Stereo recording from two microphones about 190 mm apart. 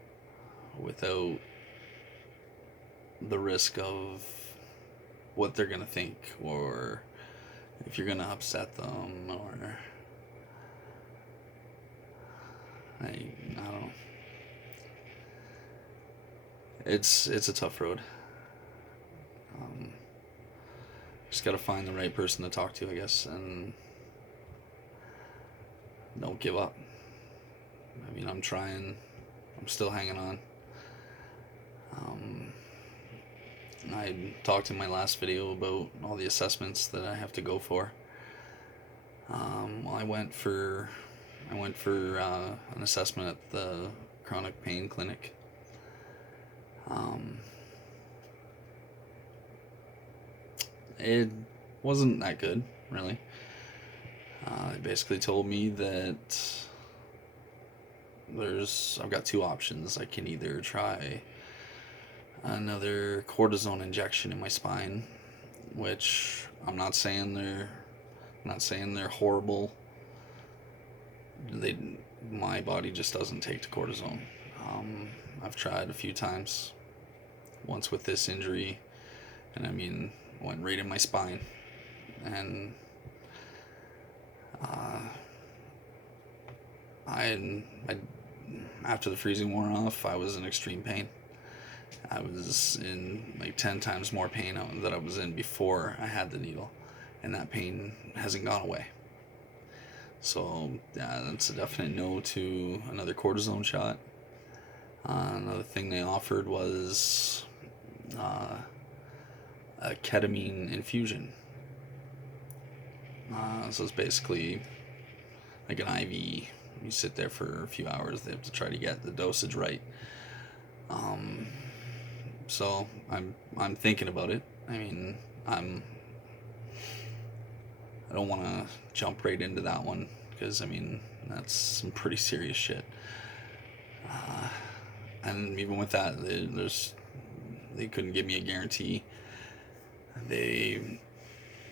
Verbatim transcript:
without the risk of what they're gonna think, or if you're gonna upset them, or I, I don't know. It's it's a tough road. Um, just gotta find the right person to talk to, I guess, and don't give up. I mean, I'm trying. I'm still hanging on. Um, I talked in my last video about all the assessments that I have to go for. Um, well, I went for I went for uh, an assessment at the chronic pain clinic. Um, it wasn't that good, really. Uh, they basically told me that there's I've got two options. I can either try another cortisone injection in my spine, which I'm not saying they're I'm not saying they're horrible. They my body just doesn't take to cortisone. Um, I've tried a few times. Once with this injury, and I mean, went right in my spine, and uh, I, I after the freezing wore off, I was in extreme pain. I was in like ten times more pain that I was in before I had the needle, and that pain hasn't gone away. So yeah, that's a definite no to another cortisone shot. Uh, another thing they offered was uh, a ketamine infusion. Uh, so it's basically like an I V. You sit there for a few hours. They have to try to get the dosage right. Um, so I'm I'm thinking about it. I mean, I'm I don't want to jump right into that one because I mean that's some pretty serious shit. Uh, and even with that, they, there's they couldn't give me a guarantee. They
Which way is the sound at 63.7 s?
10° left (ahead or behind).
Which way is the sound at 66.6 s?
10° left (ahead or behind).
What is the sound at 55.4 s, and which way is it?
Speech, 10° left (ahead or behind).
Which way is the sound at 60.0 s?
10° left (ahead or behind).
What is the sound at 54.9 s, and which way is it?
Speech, 40° left (ahead or behind).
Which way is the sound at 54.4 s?
40° left (ahead or behind).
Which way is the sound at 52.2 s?
5° left (ahead or behind).